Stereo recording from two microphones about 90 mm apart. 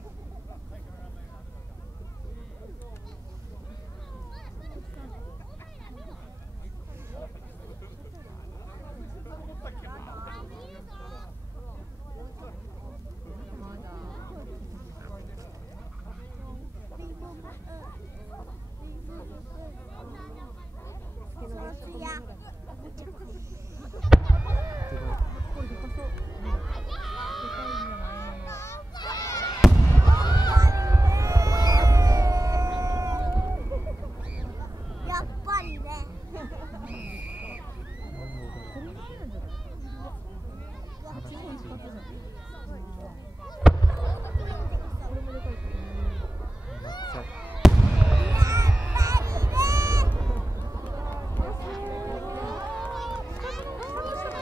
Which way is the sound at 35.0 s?
40° right (ahead or behind).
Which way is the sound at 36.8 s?
15° right (ahead or behind).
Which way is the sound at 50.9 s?
35° right (ahead or behind).